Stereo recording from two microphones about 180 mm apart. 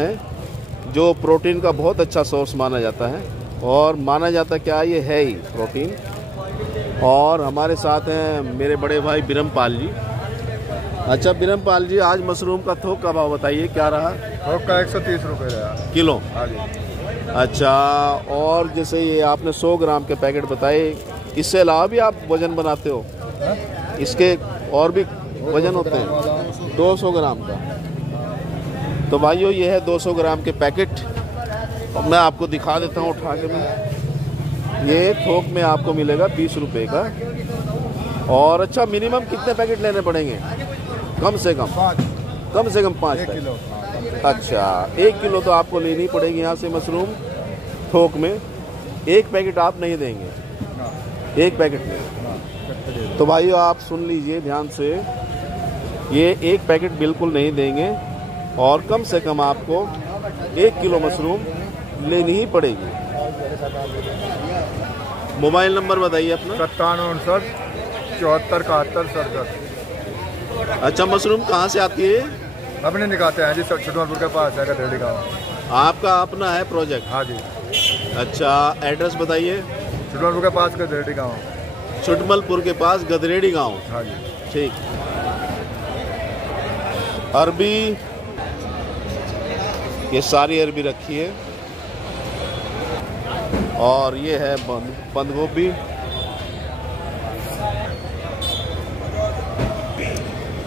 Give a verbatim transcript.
है जो प्रोटीन का बहुत अच्छा सोर्स माना जाता है, और माना जाता क्या ये है ही प्रोटीन। और हमारे साथ हैं मेरे बड़े भाई बिरमपाल जी। अच्छा बिरमपाल जी, आज मशरूम का थोक का भाव बताइए, क्या रहा? थोक का एक सौ तीस रुपये रहा किलो। हाँ जी। अच्छा, और जैसे ये आपने सौ ग्राम के पैकेट बताए, इससे अलावा भी आप वजन बनाते हो? है? इसके और भी वजन होते हैं? दो सौ ग्राम का। तो भाइयों ये है दो सौ ग्राम के पैकेट, और मैं आपको दिखा देता हूँ उठा के। मैं ये थोक में आपको मिलेगा बीस रुपए का। और अच्छा, मिनिमम कितने पैकेट लेने पड़ेंगे? कम से कम कम से कम पाँच किलो। अच्छा, एक किलो तो आपको लेनी पड़ेगी यहाँ से मशरूम थोक में। एक पैकेट आप नहीं देंगे? एक पैकेट नहीं। तो भाइयों आप सुन लीजिए ध्यान से, ये एक पैकेट बिल्कुल नहीं देंगे, और कम से कम आपको एक किलो मशरूम लेनी ही पड़ेगी। मोबाइल नंबर बताइए अपना। सत्तानवे उनसठ चौहत्तर इकहत्तर सड़सठ। अच्छा, मशरूम कहाँ से आती है? अपने निकालते हैं जी, छुटवालपुर के पास है गधेड़ी गाँव। आपका अपना है प्रोजेक्ट? हाँ जी। अच्छा, एड्रेस बताइए। छुटवालपुर के पास गधेड़ी गाँव। छुटमलपुर के पास गधेड़ी गाँव। हाँ जी। ठीक। अरबी, ये सारी अरबी रखी है, और ये है बंद बंद गोभी।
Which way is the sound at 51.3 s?
10° right (ahead or behind).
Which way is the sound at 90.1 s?
5° right (ahead or behind).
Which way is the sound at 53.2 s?
20° right (ahead or behind).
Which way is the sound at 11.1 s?
25° right (ahead or behind).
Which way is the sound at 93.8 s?
5° right (ahead or behind).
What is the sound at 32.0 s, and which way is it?
A man's voice, centre (ahead or behind).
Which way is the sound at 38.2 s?
10° right (ahead or behind).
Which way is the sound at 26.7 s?
30° right (ahead or behind).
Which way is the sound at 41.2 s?
10° right (ahead or behind).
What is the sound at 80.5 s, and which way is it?
Speech, 10° left (ahead or behind).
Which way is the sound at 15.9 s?
5° right (ahead or behind).